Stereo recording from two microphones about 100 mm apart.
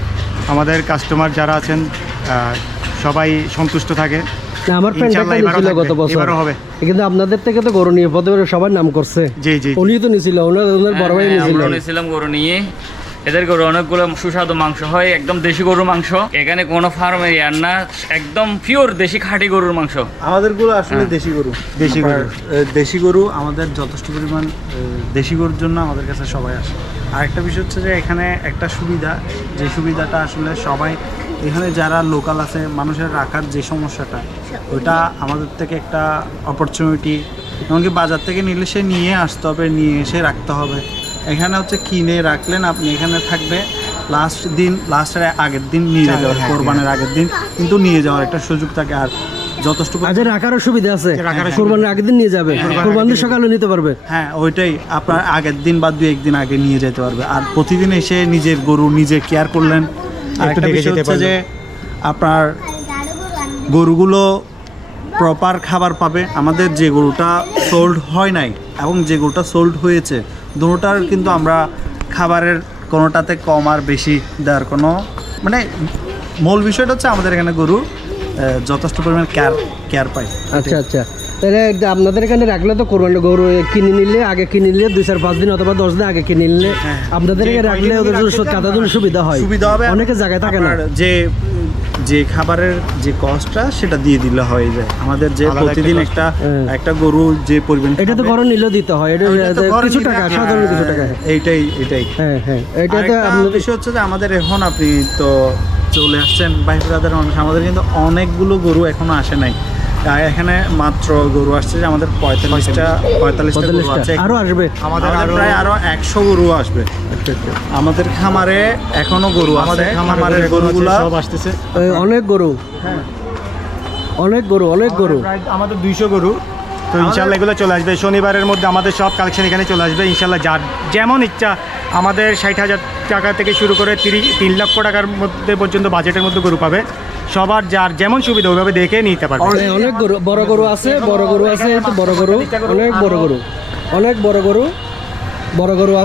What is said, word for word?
আমাদের কাস্টমার যারা আছেন সবাই সন্তুষ্ট থাকে। আমার ফ্রেন্ড ছিল গত বছর, কিন্তু আপনাদের থেকে তো গরু নিয়ে প্রথমে সবার নাম করছে। জি জি, উনি তো নিছিল, ওনার ওনার বড় ভাই নিছিল। আমরা নিছিলাম গরু নিয়ে, এদের গরু অনেকগুলো সুস্বাদু মাংস হয়, একদম দেশি গরুর মাংস। এখানে কোনো ফার্মের ইয়ার না, একদম পিওর দেশি খাঁটি গরুর মাংস। আমাদের গুলো আসলে দেশি গরু, দেশি গরু দেশি গরু আমাদের যথেষ্ট পরিমাণ দেশি গরুর জন্য আমাদের কাছে সবাই আসে। আরেকটা বিষয় হচ্ছে যে এখানে একটা সুবিধা, যে সুবিধাটা আসলে সবাই এখানে যারা লোকাল আছে মানুষের রাখার যে সমস্যাটা, ওইটা আমাদের থেকে একটা অপরচুনিটি। এমনকি বাজার থেকে নিলে সে নিয়ে আসতে হবে, নিয়ে এসে রাখতে হবে। এখানে হচ্ছে কিনে রাখলেন আপনি, এখানে থাকবে লাস্ট দিন, লাস্টের আগের দিন নিয়ে যাওয়ার, কোরবানের আগের দিন কিন্তু নিয়ে যাওয়ার একটা সুযোগ থাকে। আর যথেষ্ট রাখারও সুবিধা আছে, কোরবানির আগের দিন নিয়ে যাবে, কোরবানির সকালে নিতে পারবে। হ্যাঁ, ওইটাই আপনার আগের দিন বা দুই একদিন আগে নিয়ে যেতে পারবে। আর প্রতিদিন এসে নিজের গরু নিজে কেয়ার করলেন। আরেকটা বিষয় হচ্ছে যে আপনার গরুগুলো প্রপার খাবার পাবে। আমাদের যে গরুটা সোল্ড হয় নাই এবং যে গরুটা সোল্ড হয়েছে, দুটোটার কিন্তু আমরা খাবারের কোনোটাতে কম আর বেশি দেওয়ার কোনো মানে মূল বিষয়টা হচ্ছে আমাদের এখানে গরু যথেষ্ট পরিমাণ কেয়ার কেয়ার পায়। আচ্ছা আচ্ছা, তাহলে আপনাদের এখানে রাখলে তো কোরবানি গরু কিনে নিলে, আগে কিনে নিলে দুই চার পাঁচ দিন অথবা দশ দিন আগে কিনে নিলে আপনাদের এখানে রাখলে ওদের জন্য সুবিধা হয়, সুবিধা হবে। অনেকে জায়গায় থাকে না, যে যে খাবারের যে কস্টটা সেটা দিয়ে দিলে হয়ে যায়। আমাদের যে প্রতিদিন একটা একটা গরু যে পরিমাণ, এটা তো ঘরে নিলেও দিতে হয়, এটা কিছু টাকা, সাধারণ কিছু টাকা। এইটাই এইটাই হ্যাঁ হ্যাঁ, এটা তো আপনাদের বিষয় হচ্ছে যে আমাদের এখন আপনি তো চলে আসছেন ভাই ব্রাদার মানুষ, আমাদের কিন্তু অনেকগুলো গরু এখনো আসে নাই। এখানে মাত্র গরু আসছে যে আমাদের পঁয়তাল্লিশটা পঁয়তাল্লিশটা গরু আছে, আরো আসবে। আমাদের প্রায় আরো একশো গরু আসবে আমাদের খামারে, এখনো গরু আছে। খামারের গরুগুলো সব আসতেছে, অনেক গরু, হ্যাঁ অনেক গরু, অনেক গরু, আমাদের দুইশো গরু। তো ইনশাল্লাহ এগুলো চলে আসবে শনিবারের মধ্যে, আমাদের সব কালেকশন এখানে চলে আসবে ইনশাল্লাহ। যার যেমন ইচ্ছা, আমাদের ষাট হাজার টাকা থেকে শুরু করে তিরিশ তিন লক্ষ টাকার মধ্যে পর্যন্ত বাজেটের মধ্যে গরু পাবে। সবার যার যেমন সুবিধা ওইভাবে দেখে নিতে পারবে। অনেক গরু, বড় গরু আছে, বড় গরু আছে, বড় গরু, অনেক বড় গরু, অনেক বড় গরু, বড় গরু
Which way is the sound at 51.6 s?
30° right (ahead or behind).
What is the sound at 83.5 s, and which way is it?
A man's voice, 35° right (ahead or behind).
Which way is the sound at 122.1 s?
20° left (ahead or behind).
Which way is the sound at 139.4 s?
25° right (ahead or behind).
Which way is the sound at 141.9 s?
Centre (ahead or behind).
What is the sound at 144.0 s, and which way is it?
Speech, 65° left (ahead or behind).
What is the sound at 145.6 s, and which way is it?
Speech, 50° left (ahead or behind).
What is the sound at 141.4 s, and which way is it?
A man's voice, 15° right (ahead or behind).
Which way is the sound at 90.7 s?
5° right (ahead or behind).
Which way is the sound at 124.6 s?
45° right (ahead or behind).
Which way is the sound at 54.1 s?
5° right (ahead or behind).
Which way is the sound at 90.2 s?
30° right (ahead or behind).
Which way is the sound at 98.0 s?
30° right (ahead or behind).